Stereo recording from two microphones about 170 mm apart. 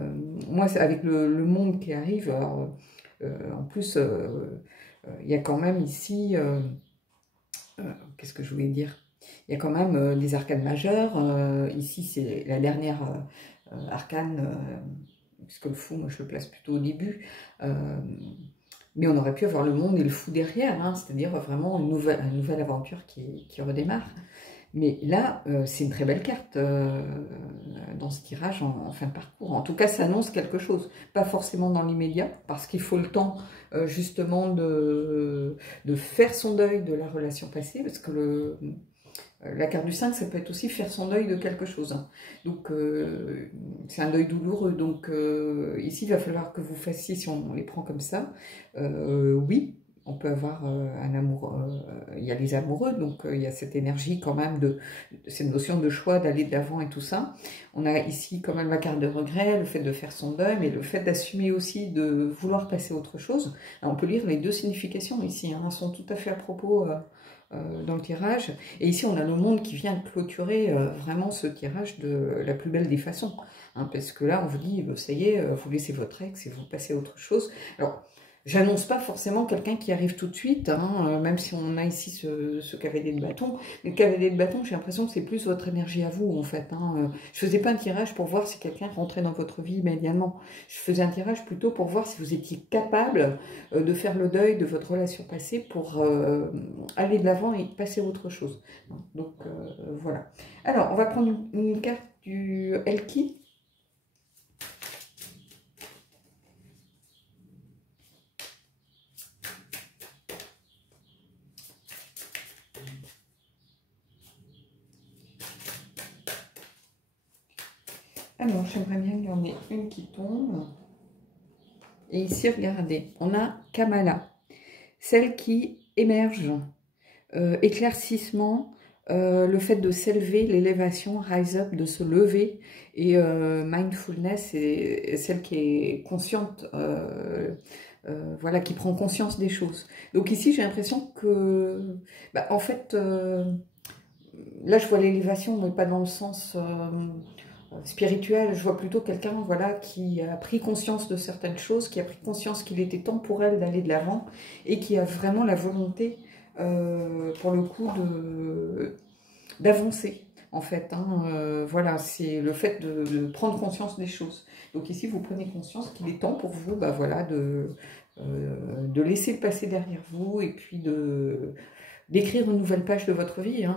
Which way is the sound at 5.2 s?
60° left (ahead or behind).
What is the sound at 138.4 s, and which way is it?
Speech, 55° left (ahead or behind).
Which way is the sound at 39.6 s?
55° left (ahead or behind).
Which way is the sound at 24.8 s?
60° left (ahead or behind).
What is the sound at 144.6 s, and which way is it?
Speech, 45° left (ahead or behind).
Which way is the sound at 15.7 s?
60° left (ahead or behind).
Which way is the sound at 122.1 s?
55° left (ahead or behind).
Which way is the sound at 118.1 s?
45° left (ahead or behind).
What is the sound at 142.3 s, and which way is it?
Speech, 55° left (ahead or behind).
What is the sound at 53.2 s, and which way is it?
Speech, 55° left (ahead or behind).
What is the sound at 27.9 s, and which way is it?
Speech, 55° left (ahead or behind).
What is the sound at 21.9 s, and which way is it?
Speech, 55° left (ahead or behind).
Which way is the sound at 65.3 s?
50° left (ahead or behind).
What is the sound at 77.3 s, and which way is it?
Speech, 55° left (ahead or behind).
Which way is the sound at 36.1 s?
65° left (ahead or behind).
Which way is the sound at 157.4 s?
35° left (ahead or behind).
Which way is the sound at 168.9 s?
50° left (ahead or behind).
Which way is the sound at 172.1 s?
50° left (ahead or behind).